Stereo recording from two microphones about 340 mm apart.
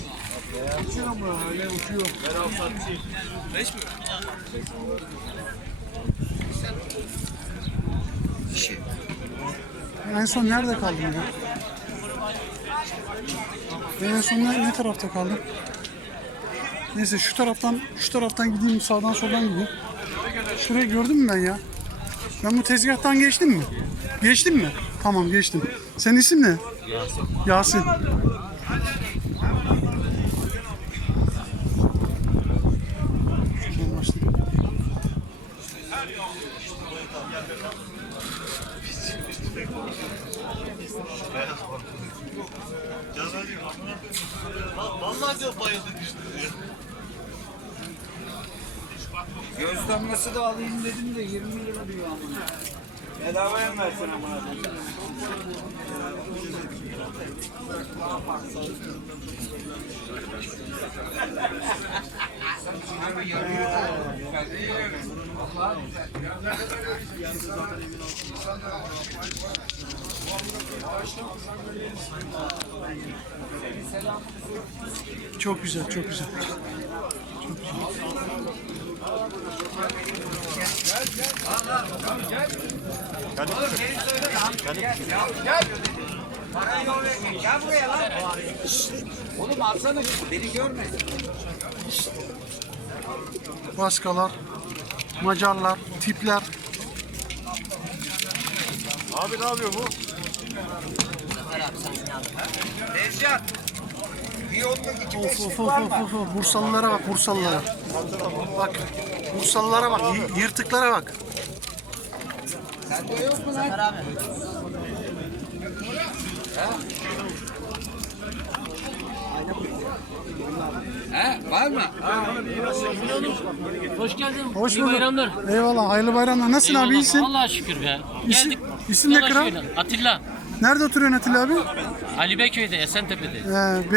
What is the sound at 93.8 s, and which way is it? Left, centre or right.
Speech, centre.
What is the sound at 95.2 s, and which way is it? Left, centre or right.
Speech, centre.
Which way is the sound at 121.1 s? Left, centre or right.
Left.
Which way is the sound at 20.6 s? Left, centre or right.
Centre.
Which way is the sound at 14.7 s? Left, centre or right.
Centre.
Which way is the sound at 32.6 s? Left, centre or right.
Left.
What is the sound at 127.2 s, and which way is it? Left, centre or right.
Speech, centre.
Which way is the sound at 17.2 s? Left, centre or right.
Centre.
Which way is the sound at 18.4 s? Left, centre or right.
Centre.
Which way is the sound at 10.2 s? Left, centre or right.
Centre.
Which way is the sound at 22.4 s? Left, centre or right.
Centre.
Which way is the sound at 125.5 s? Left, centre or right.
Centre.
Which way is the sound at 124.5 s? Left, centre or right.
Centre.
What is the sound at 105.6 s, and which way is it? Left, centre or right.
Speech, centre.